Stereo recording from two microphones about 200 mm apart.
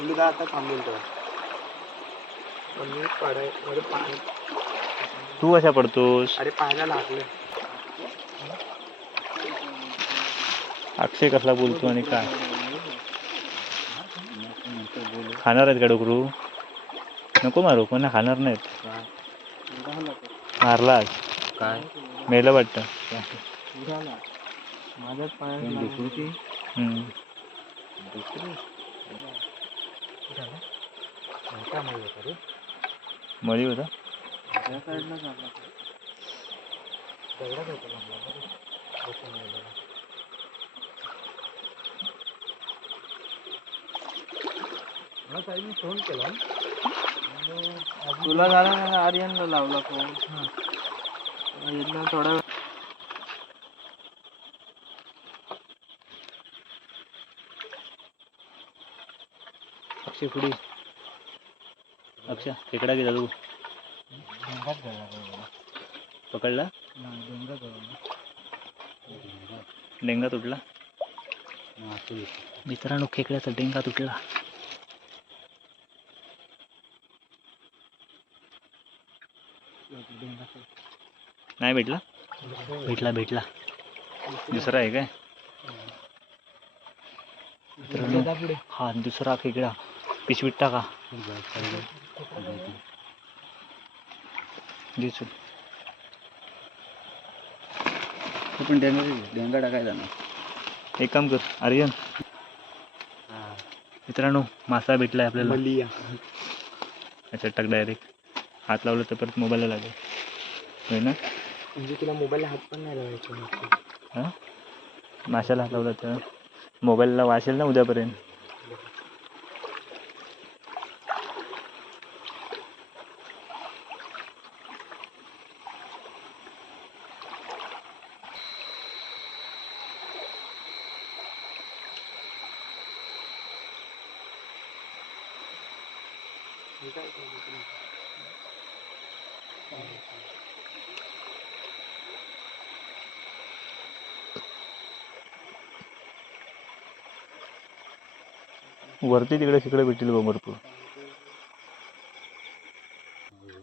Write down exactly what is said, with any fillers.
मुलगा आता थांबेल तो पण मी पडाय मध्ये पाणी तू कशा पडतोस अरे पायाला लागले अक्षय कसला बोलतो आणि काय खाणार आहेत का डोकरू नको मारू कोणा खाणार नाहीत मारलास काय मेलं वाटतं माझ्याच पायाला हम्म मळी होता फोन केला तुला झाला आर्यनला लावला फोन थोडा अक्षय पुढे अक्षय खेकडा गेला तू पकडला डेंगा तुटला मित्रांनो खेकड्याचा डेंगा तुटला नाही भेटला भेटला भेटला दुसरा आहे काय हा दुसरा खेकडा पिशवीत टाका दिसू पण डेंगा डेंगा टाकायचा ना एक काम कर आर्यन मित्रांनो मासा भेटलाय आपल्याला अच्छा टाक डायरेक्ट हात लावलं तर परत मोबाईलला लागेल होय ना म्हणजे तुला मोबाईलला हात पण नाही लावायचा हां माशाला हात लावला तर मोबाईलला वाचेल ना उद्यापर्यंत वरती तिकडे तिकडे भेटतील भरपूर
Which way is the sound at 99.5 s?
55° right (ahead or behind).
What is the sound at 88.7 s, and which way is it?
Speech, 5° right (ahead or behind).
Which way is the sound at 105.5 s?
35° left (ahead or behind).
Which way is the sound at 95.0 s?
Centre (ahead or behind).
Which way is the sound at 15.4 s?
20° right (ahead or behind).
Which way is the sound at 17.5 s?
20° right (ahead or behind).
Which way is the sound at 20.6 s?
15° right (ahead or behind).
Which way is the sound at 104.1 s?
5° left (ahead or behind).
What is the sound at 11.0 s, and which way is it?
Speech, 20° right (ahead or behind).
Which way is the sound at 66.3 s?
20° left (ahead or behind).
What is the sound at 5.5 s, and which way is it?
Speech, 15° right (ahead or behind).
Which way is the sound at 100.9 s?
15° left (ahead or behind).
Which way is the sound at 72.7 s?
5° left (ahead or behind).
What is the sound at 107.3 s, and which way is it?
Speech, 10° left (ahead or behind).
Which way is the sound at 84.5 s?
5° left (ahead or behind).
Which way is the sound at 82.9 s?
5° left (ahead or behind).